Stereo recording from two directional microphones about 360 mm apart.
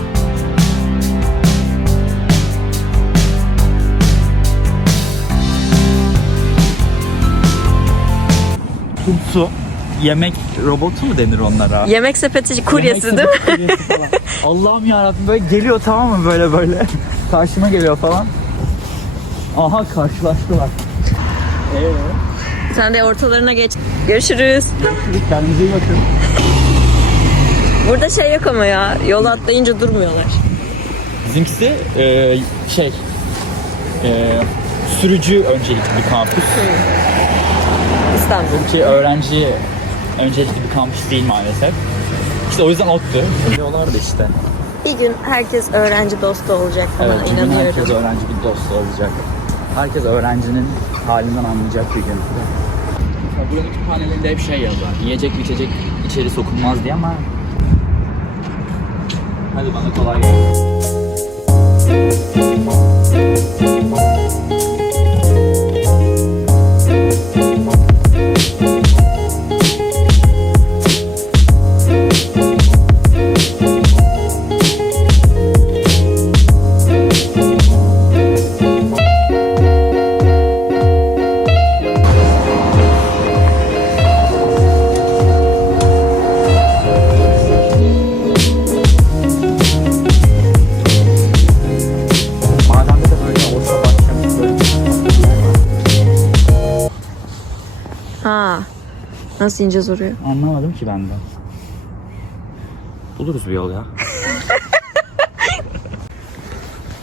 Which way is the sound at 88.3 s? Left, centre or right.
Centre.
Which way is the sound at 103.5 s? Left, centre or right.
Centre.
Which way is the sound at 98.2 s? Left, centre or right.
Centre.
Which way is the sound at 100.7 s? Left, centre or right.
Left.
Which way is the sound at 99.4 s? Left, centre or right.
Centre.